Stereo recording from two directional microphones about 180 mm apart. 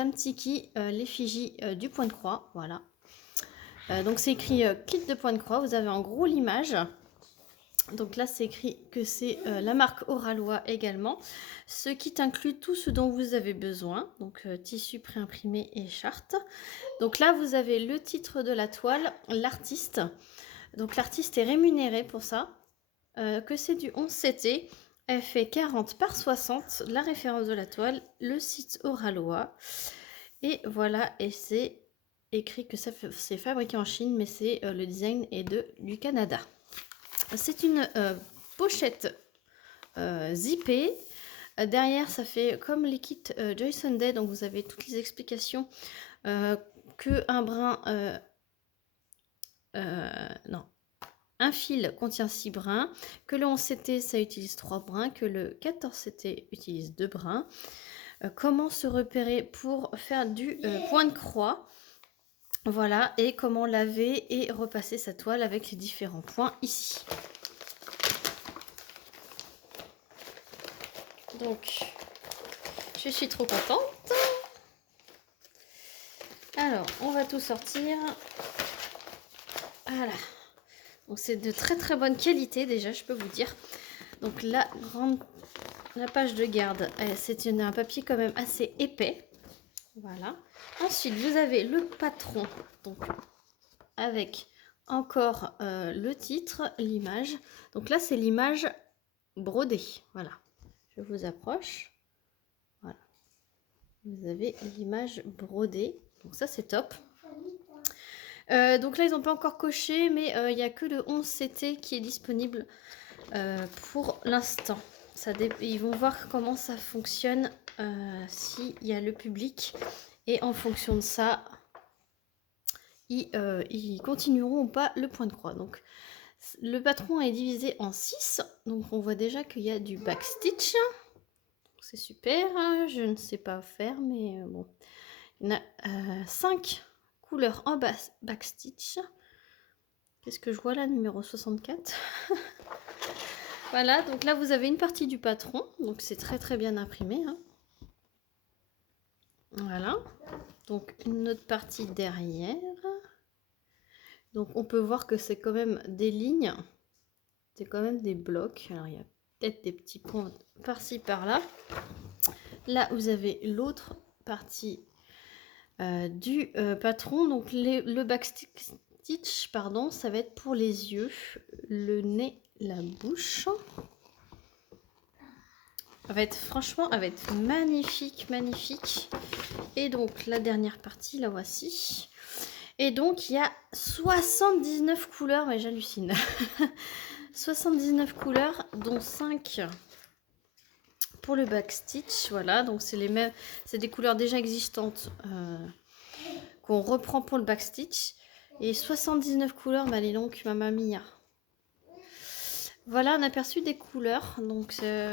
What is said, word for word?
Un petit qui, euh, l'effigie euh, du point de croix, voilà. Euh, donc c'est écrit euh, kit de point de croix, vous avez en gros l'image. Donc là c'est écrit que c'est euh, la marque Oralois également. Ce kit inclut tout ce dont vous avez besoin, donc euh, tissu préimprimé et charte. Donc là vous avez le titre de la toile, l'artiste. Donc l'artiste est rémunéré pour ça, euh, que c'est du onze C T. Elle fait quarante par soixante, la référence de la toile, le site Oralois. Et voilà, et c'est écrit que c'est fabriqué en Chine, mais c'est euh, le design est de, du Canada. C'est une euh, pochette euh, zippée. Euh, derrière, ça fait comme les kits euh, Joy Sunday, donc vous avez toutes les explications euh, que un brin... Euh, euh, non. Un fil contient six brins, que le onze C T ça utilise trois brins, que le quatorze C T utilise deux brins. Euh, comment se repérer pour faire du euh, point de croix, voilà, et comment laver et repasser sa toile avec les différents points ici. Donc, je suis trop contente. Alors, on va tout sortir. Voilà. Donc c'est de très très bonne qualité déjà, je peux vous dire. Donc la grande la page de garde, c'est un papier quand même assez épais. Voilà. Ensuite vous avez le patron, donc avec encore euh, le titre, l'image. Donc là c'est l'image brodée. Voilà. Je vous approche. Voilà. Vous avez l'image brodée. Donc ça c'est top. Euh, donc là ils n'ont pas encore coché, mais il euh, n'y a que le onze C T qui est disponible euh, pour l'instant. Ils vont voir comment ça fonctionne euh, s'il y a le public, et en fonction de ça ils, euh, ils continueront ou pas le point de croix. Donc le patron est divisé en six, donc on voit déjà qu'il y a du backstitch, c'est super. Je ne sais pas faire, mais bon, il y en a euh, cinq couleur en backstitch. Qu'est-ce que je vois là, numéro soixante-quatre. Voilà, donc là vous avez une partie du patron, donc c'est très très bien imprimé, hein. Voilà, donc une autre partie derrière. Donc on peut voir que c'est quand même des lignes, c'est quand même des blocs. Alors il y a peut-être des petits points par-ci par-là. Là vous avez l'autre partie Euh, du euh, patron. Donc les, le backstitch, pardon, ça va être pour les yeux, le nez, la bouche. Ça va être franchement, elle va être magnifique, magnifique. Et donc la dernière partie, la voici. Et donc il y a soixante-dix-neuf couleurs, mais j'hallucine. soixante-dix-neuf couleurs, dont cinq pour le backstitch. Voilà, donc c'est les mêmes, c'est des couleurs déjà existantes euh, qu'on reprend pour le backstitch. Et soixante-dix-neuf couleurs, bah allez donc, mamma mia. Voilà un aperçu des couleurs. Donc euh,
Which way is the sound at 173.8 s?
20° left (ahead or behind).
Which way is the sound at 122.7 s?
45° left (ahead or behind).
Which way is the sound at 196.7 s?
30° left (ahead or behind).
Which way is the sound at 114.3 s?
55° left (ahead or behind).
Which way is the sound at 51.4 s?
50° left (ahead or behind).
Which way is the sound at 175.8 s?
35° left (ahead or behind).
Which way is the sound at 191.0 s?
50° left (ahead or behind).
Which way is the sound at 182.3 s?
35° left (ahead or behind).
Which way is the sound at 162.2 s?
35° left (ahead or behind).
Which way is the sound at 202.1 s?
30° left (ahead or behind).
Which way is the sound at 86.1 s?
50° left (ahead or behind).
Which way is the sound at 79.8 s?
65° left (ahead or behind).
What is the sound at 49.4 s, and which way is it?
Speech, 50° left (ahead or behind).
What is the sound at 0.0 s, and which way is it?
A woman's voice, 35° left (ahead or behind).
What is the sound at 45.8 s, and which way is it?
Speech, 55° left (ahead or behind).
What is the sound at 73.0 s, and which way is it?
Speech, 65° left (ahead or behind).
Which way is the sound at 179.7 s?
50° left (ahead or behind).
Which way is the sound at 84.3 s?
45° left (ahead or behind).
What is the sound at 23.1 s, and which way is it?
Speech, 35° left (ahead or behind).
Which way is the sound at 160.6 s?
50° left (ahead or behind).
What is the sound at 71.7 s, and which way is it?
Speech, 15° left (ahead or behind).